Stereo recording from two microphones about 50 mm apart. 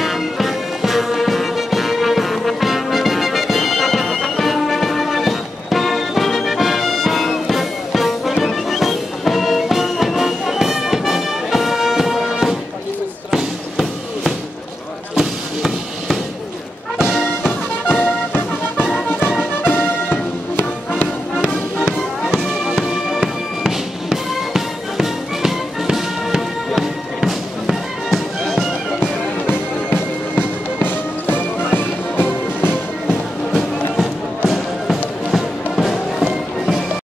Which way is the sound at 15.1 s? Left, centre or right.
Centre.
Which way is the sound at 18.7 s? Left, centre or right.
Left.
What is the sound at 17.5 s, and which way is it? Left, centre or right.
Music, left.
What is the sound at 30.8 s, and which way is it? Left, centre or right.
Music, left.